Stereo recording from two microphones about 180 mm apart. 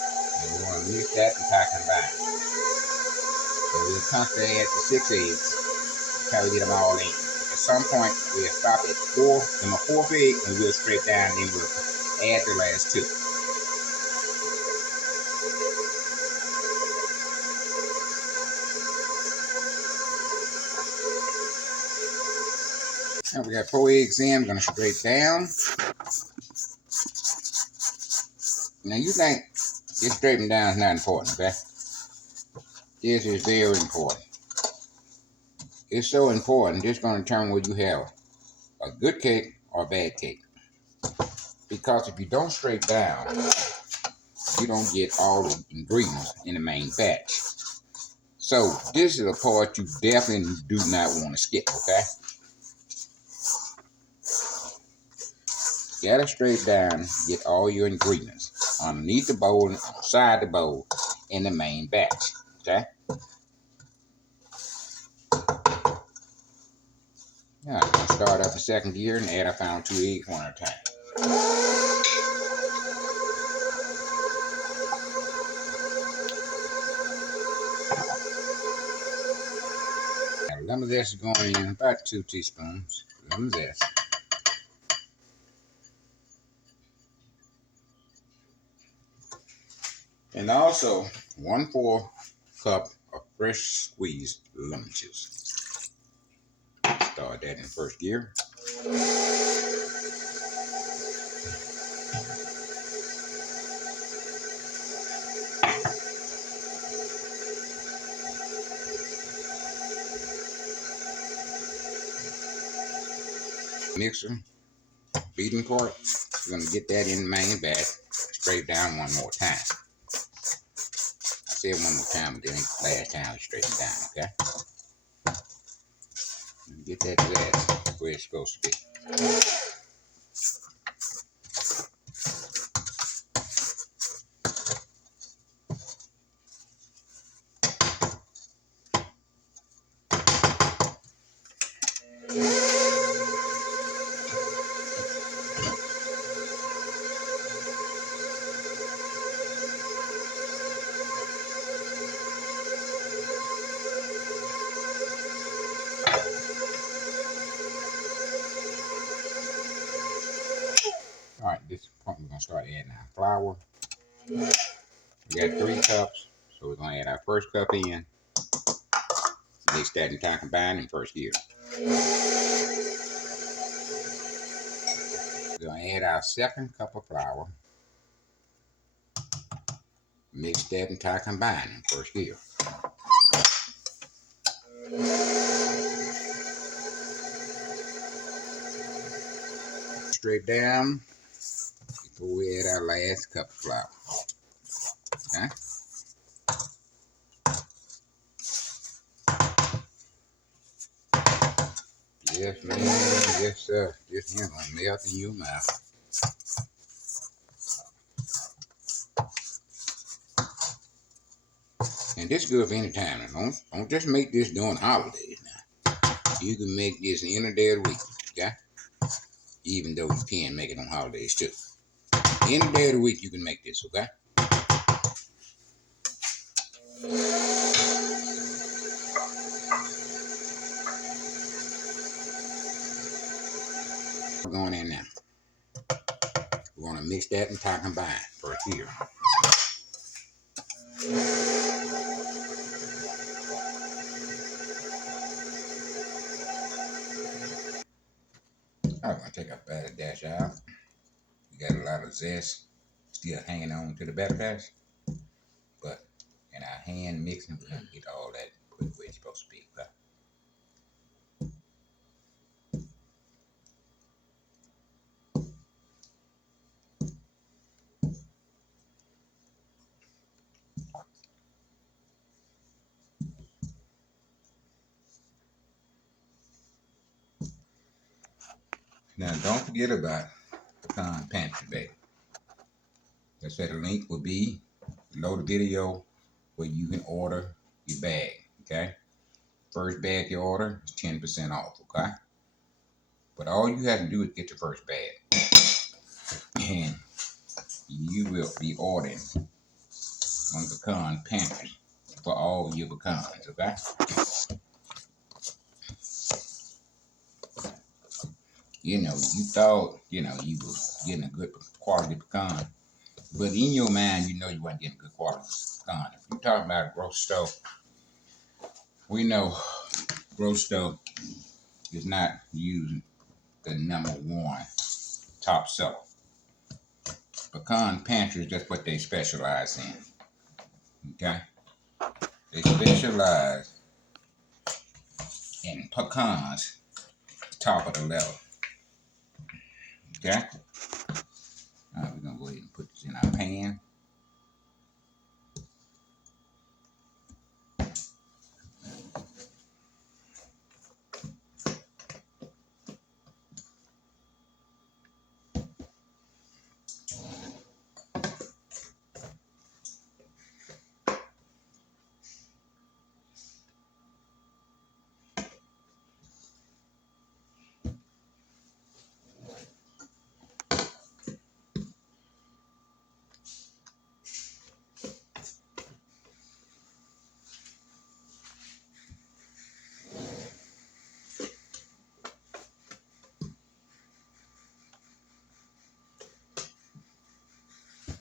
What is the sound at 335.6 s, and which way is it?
Speech, 10° left (ahead or behind).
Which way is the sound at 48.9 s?
30° left (ahead or behind).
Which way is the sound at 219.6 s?
35° left (ahead or behind).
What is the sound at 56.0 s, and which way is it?
Speech, 35° left (ahead or behind).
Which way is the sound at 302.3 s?
10° left (ahead or behind).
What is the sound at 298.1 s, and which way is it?
Speech, 5° left (ahead or behind).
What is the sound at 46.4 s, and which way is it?
Speech, 30° left (ahead or behind).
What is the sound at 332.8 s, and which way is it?
Speech, 15° left (ahead or behind).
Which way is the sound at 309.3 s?
5° left (ahead or behind).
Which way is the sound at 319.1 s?
Centre (ahead or behind).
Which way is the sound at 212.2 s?
35° left (ahead or behind).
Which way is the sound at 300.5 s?
5° left (ahead or behind).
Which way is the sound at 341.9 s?
10° left (ahead or behind).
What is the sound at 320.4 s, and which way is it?
Speech, 10° right (ahead or behind).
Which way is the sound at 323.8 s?
10° left (ahead or behind).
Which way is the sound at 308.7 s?
5° left (ahead or behind).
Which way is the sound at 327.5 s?
10° left (ahead or behind).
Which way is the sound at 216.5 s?
35° left (ahead or behind).